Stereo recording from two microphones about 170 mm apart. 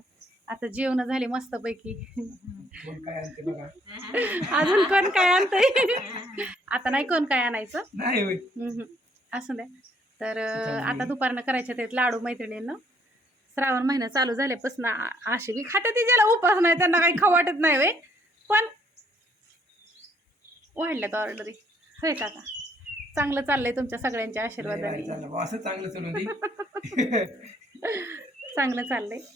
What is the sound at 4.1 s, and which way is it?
A woman's voice, 10° right (ahead or behind).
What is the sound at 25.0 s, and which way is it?
A man's voice, 40° right (ahead or behind).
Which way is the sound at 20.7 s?
10° right (ahead or behind).